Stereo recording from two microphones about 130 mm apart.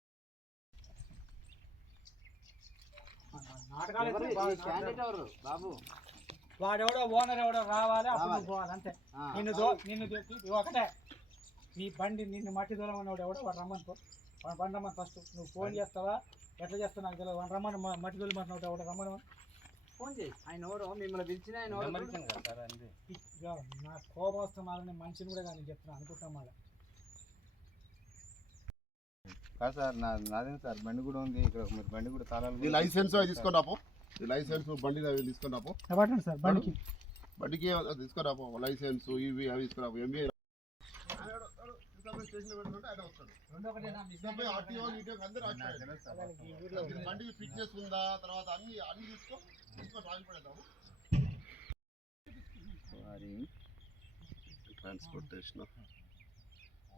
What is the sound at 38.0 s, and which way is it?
Speech, 55° left (ahead or behind).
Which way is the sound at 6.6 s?
40° left (ahead or behind).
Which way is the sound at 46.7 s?
50° right (ahead or behind).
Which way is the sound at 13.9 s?
90° left.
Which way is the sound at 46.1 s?
85° right.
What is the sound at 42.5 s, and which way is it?
Speech, 15° right (ahead or behind).